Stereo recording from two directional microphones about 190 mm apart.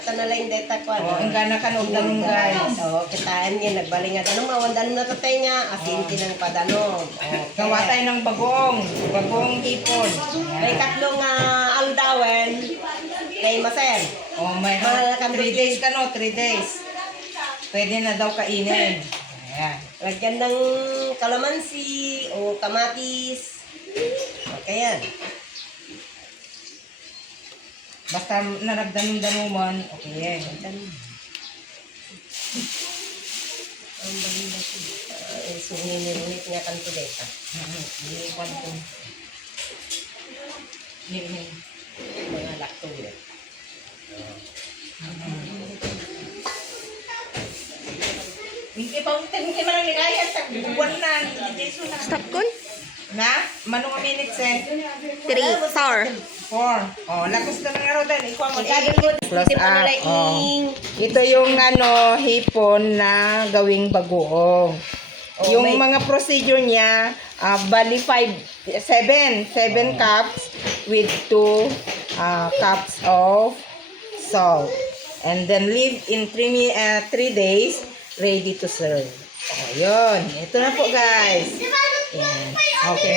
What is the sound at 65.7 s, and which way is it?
Speech, 15° left (ahead or behind).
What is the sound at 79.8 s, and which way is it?
Speech, 15° left (ahead or behind).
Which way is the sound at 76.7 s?
5° left (ahead or behind).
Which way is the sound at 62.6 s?
15° left (ahead or behind).